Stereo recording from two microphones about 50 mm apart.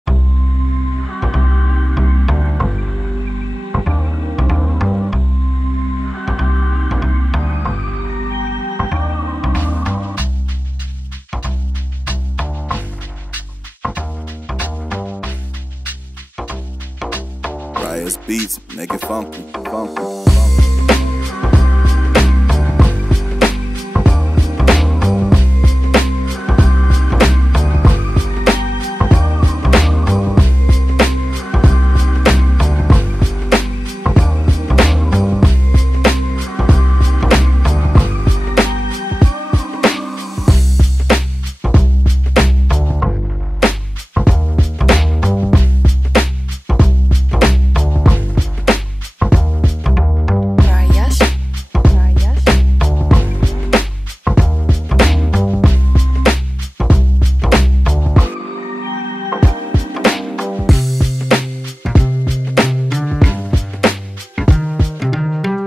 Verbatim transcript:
Riot's beats, make it funky, funky.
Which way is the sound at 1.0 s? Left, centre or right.
Centre.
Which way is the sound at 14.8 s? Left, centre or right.
Left.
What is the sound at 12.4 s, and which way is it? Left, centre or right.
Music, left.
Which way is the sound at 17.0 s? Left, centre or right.
Centre.